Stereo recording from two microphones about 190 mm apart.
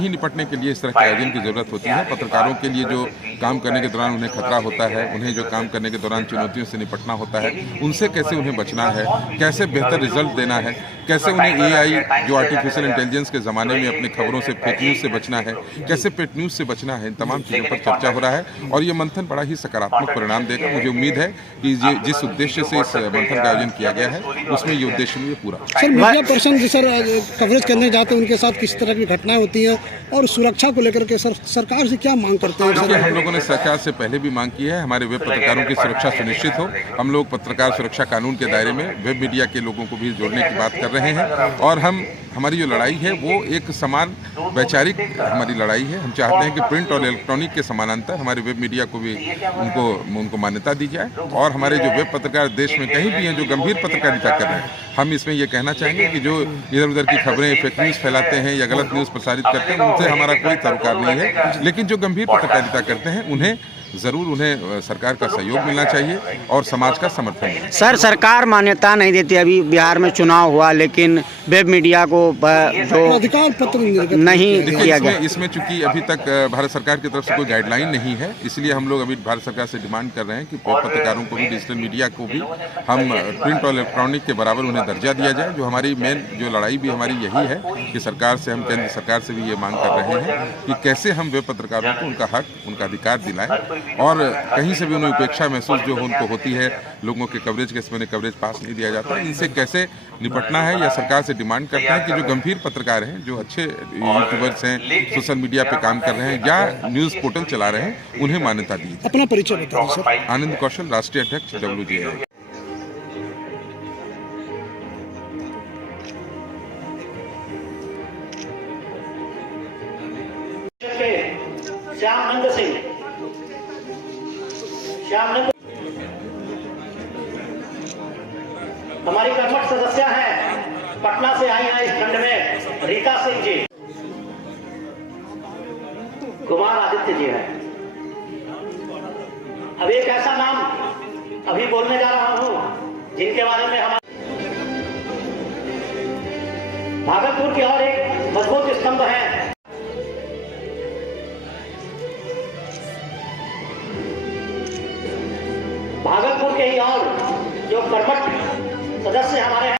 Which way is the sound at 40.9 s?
5° left (ahead or behind).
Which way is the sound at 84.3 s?
25° left (ahead or behind).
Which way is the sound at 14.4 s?
Centre (ahead or behind).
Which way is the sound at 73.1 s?
60° left (ahead or behind).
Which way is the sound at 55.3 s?
5° left (ahead or behind).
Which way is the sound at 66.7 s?
5° left (ahead or behind).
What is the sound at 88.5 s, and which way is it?
Speech, 5° left (ahead or behind).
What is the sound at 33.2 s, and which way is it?
Speech, 5° left (ahead or behind).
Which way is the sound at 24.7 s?
Centre (ahead or behind).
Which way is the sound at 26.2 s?
60° left (ahead or behind).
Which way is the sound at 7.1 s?
Centre (ahead or behind).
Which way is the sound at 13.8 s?
30° left (ahead or behind).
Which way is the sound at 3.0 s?
25° left (ahead or behind).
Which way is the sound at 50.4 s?
5° left (ahead or behind).